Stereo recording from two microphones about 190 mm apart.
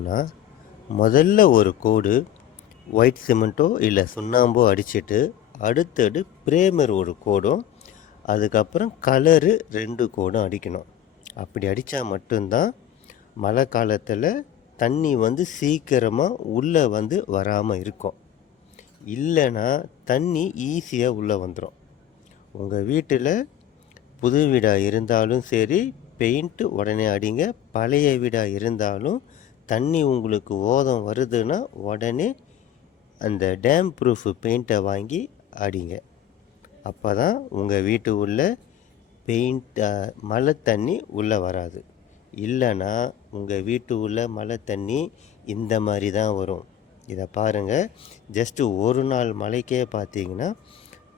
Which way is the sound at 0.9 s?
50° left (ahead or behind).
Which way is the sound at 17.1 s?
40° left (ahead or behind).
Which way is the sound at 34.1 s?
40° left (ahead or behind).